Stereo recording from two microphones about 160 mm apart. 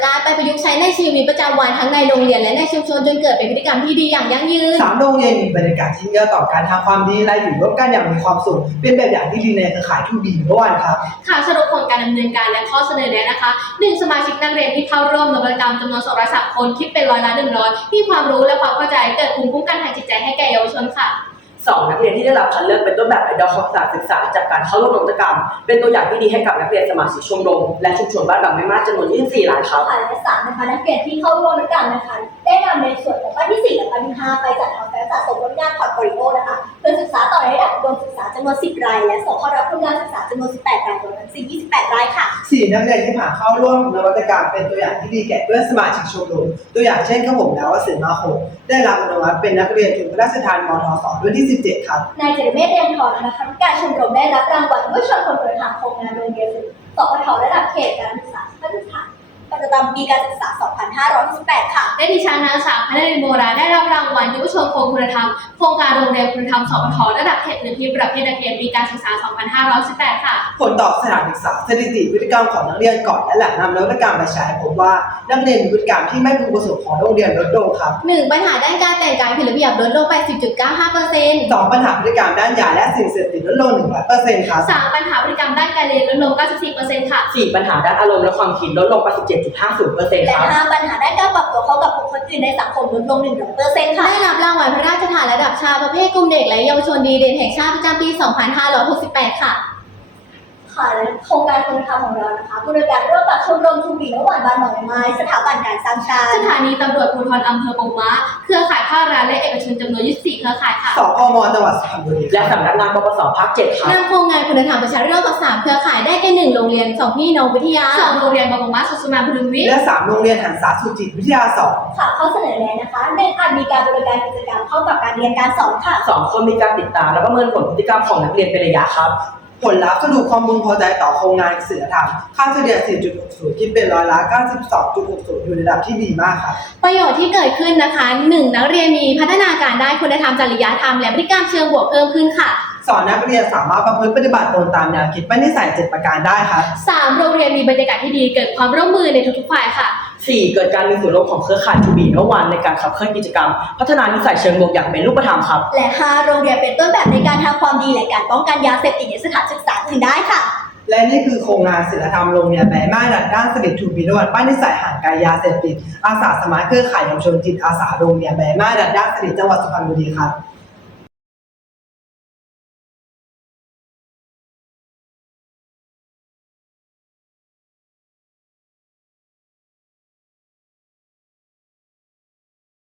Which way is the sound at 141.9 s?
Centre (ahead or behind).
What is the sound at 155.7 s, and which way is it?
A woman's voice, 20° left (ahead or behind).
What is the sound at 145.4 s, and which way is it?
A woman's voice, 5° right (ahead or behind).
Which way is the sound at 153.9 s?
5° right (ahead or behind).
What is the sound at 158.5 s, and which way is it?
A woman's voice, centre (ahead or behind).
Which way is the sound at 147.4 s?
15° left (ahead or behind).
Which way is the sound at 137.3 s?
10° left (ahead or behind).